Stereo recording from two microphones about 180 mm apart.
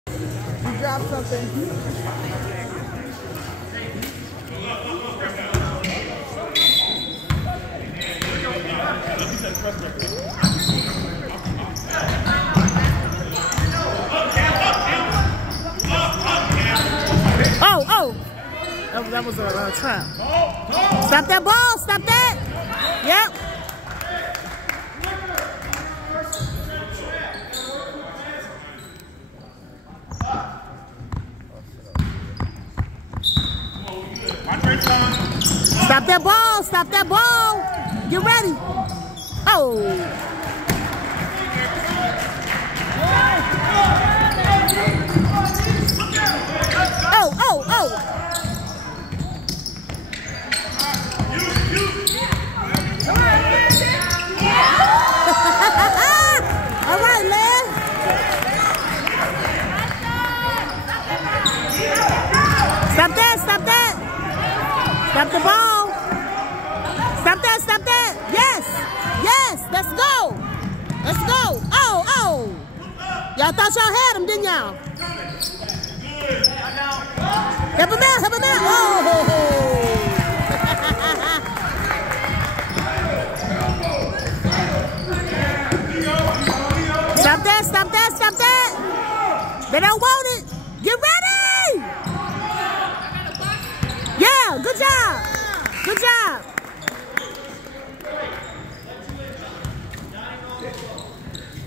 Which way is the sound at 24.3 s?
50° left (ahead or behind).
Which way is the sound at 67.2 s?
15° left (ahead or behind).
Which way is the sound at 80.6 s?
20° left (ahead or behind).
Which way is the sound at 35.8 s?
15° left (ahead or behind).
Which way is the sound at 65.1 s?
15° left (ahead or behind).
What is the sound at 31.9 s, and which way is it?
Basketball bounce, 20° left (ahead or behind).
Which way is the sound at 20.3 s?
85° left.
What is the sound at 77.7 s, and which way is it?
Speech, 15° left (ahead or behind).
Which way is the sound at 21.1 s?
15° left (ahead or behind).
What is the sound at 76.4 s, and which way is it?
Basketball bounce, 25° left (ahead or behind).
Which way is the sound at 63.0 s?
15° left (ahead or behind).